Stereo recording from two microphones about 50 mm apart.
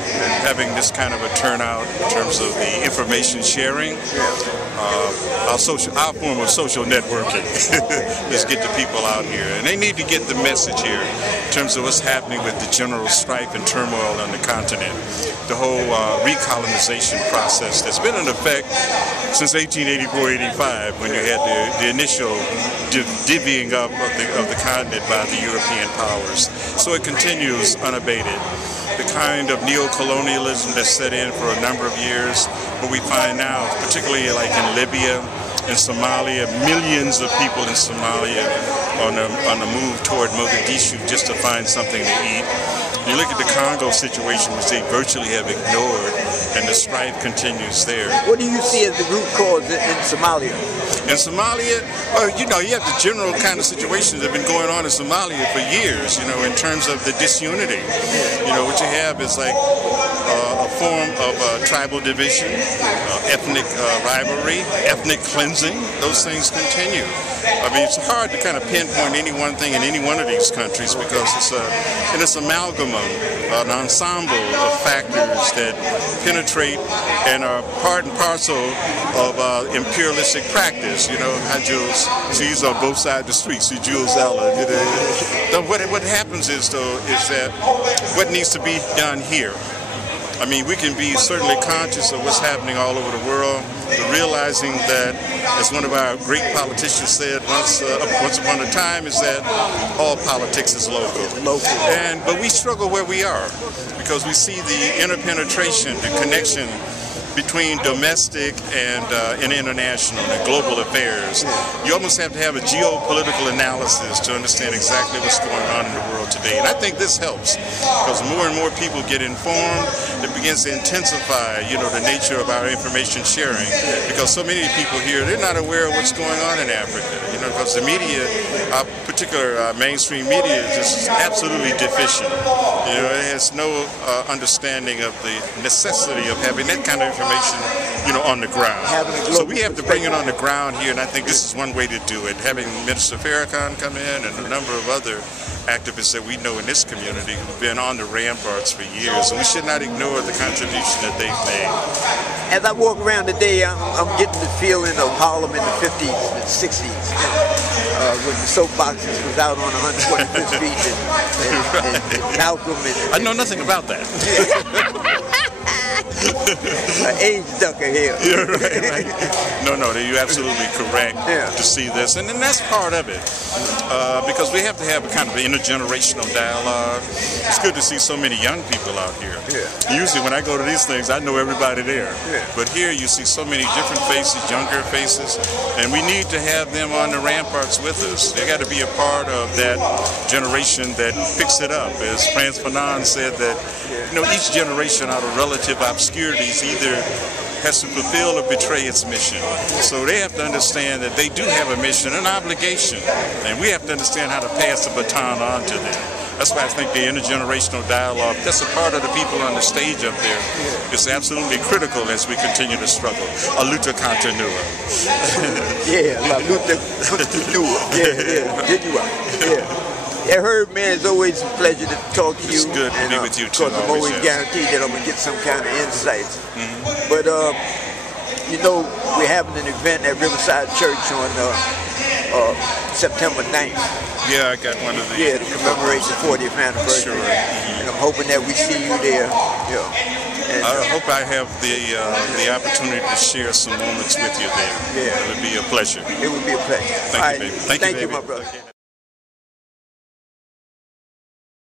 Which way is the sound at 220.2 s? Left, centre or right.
Left.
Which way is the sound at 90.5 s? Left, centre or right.
Centre.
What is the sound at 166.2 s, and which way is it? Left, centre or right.
Speech, centre.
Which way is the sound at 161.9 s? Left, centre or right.
Centre.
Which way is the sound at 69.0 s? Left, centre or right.
Centre.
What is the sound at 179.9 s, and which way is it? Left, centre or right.
Speech, centre.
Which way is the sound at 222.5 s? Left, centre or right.
Centre.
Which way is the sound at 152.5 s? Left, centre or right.
Centre.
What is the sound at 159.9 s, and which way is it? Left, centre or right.
Speech, centre.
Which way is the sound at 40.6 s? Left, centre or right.
Centre.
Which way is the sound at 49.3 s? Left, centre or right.
Left.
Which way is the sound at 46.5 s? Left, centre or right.
Centre.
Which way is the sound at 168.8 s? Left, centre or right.
Centre.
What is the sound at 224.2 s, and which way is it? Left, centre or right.
Speech, left.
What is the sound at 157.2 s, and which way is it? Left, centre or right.
Speech, left.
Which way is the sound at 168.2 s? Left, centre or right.
Centre.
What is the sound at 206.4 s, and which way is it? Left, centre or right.
Speech, centre.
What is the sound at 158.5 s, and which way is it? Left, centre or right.
A man's voice, left.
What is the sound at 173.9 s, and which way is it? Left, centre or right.
Speech, centre.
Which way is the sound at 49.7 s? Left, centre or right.
Left.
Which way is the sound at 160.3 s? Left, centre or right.
Centre.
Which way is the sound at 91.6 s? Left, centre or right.
Centre.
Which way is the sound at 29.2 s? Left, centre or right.
Centre.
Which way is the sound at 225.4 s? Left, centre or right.
Centre.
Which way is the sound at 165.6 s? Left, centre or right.
Centre.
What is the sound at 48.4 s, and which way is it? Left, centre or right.
A man's voice, centre.